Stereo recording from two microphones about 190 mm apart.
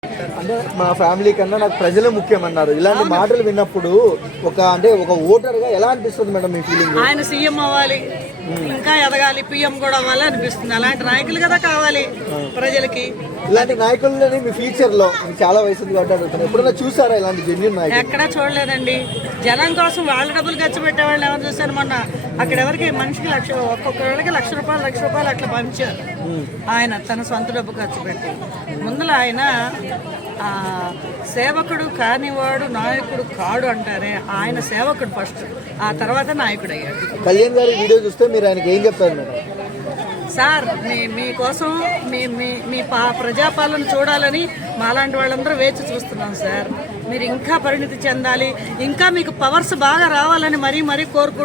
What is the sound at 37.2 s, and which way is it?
A man's voice, 25° left (ahead or behind).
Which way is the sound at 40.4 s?
5° right (ahead or behind).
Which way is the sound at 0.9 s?
30° left (ahead or behind).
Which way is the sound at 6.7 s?
30° right (ahead or behind).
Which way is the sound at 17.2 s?
25° left (ahead or behind).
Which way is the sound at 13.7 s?
25° left (ahead or behind).